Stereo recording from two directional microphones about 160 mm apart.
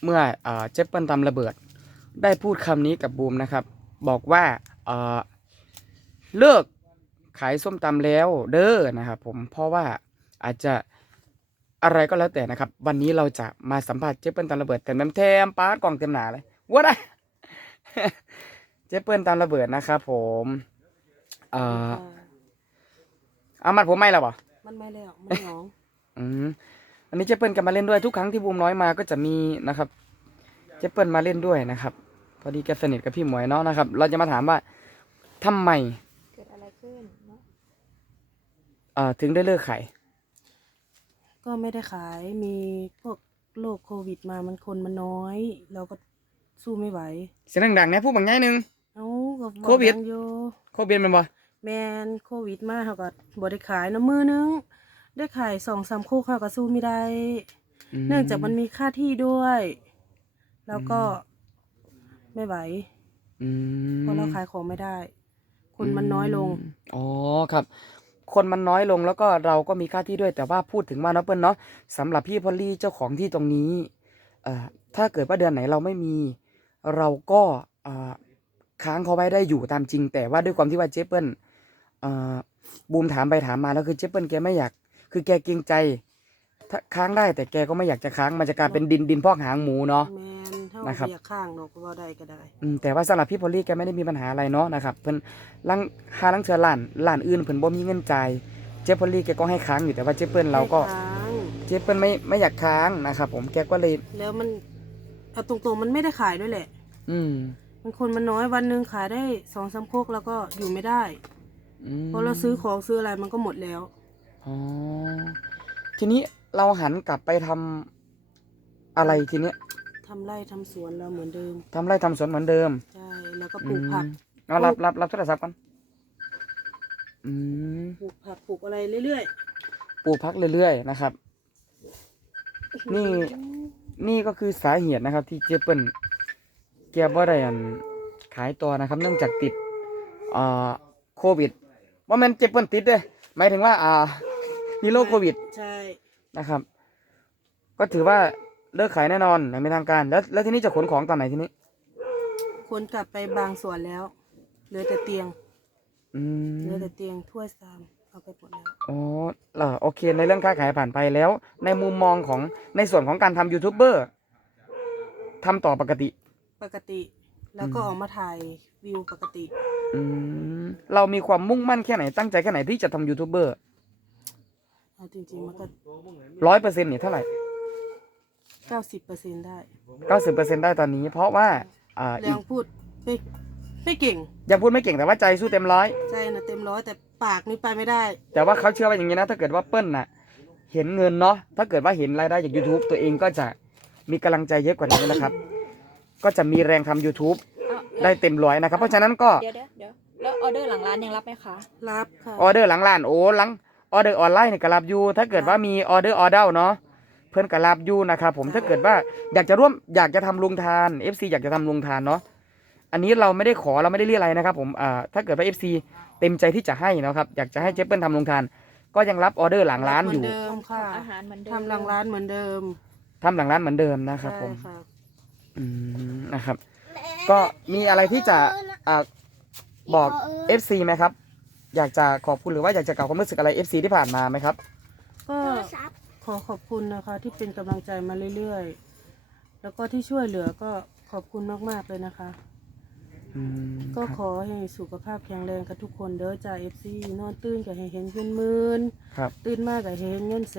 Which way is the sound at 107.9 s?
15° right (ahead or behind).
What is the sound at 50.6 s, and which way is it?
Speech, 60° left (ahead or behind).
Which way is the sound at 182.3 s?
25° right (ahead or behind).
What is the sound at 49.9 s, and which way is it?
Speech, 15° right (ahead or behind).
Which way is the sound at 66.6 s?
45° left (ahead or behind).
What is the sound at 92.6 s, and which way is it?
Speech, 15° left (ahead or behind).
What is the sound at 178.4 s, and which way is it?
Speech, 25° right (ahead or behind).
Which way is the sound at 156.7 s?
20° right (ahead or behind).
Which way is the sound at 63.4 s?
55° left (ahead or behind).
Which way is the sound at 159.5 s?
15° left (ahead or behind).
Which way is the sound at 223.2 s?
10° left (ahead or behind).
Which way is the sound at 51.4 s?
15° right (ahead or behind).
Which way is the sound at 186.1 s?
20° right (ahead or behind).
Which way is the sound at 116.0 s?
25° left (ahead or behind).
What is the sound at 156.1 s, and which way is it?
Speech, 20° left (ahead or behind).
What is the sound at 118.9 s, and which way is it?
Speech, 20° left (ahead or behind).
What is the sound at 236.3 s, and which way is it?
Speech, 20° right (ahead or behind).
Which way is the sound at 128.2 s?
45° right (ahead or behind).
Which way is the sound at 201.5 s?
20° right (ahead or behind).